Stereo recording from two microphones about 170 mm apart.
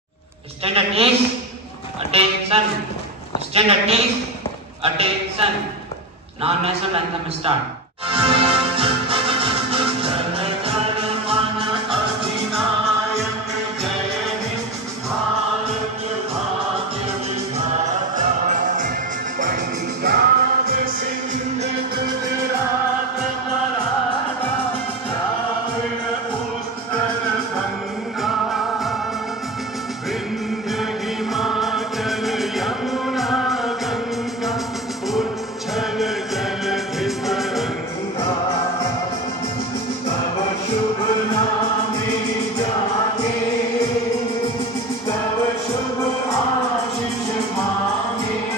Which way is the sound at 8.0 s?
30° right (ahead or behind).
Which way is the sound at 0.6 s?
35° right (ahead or behind).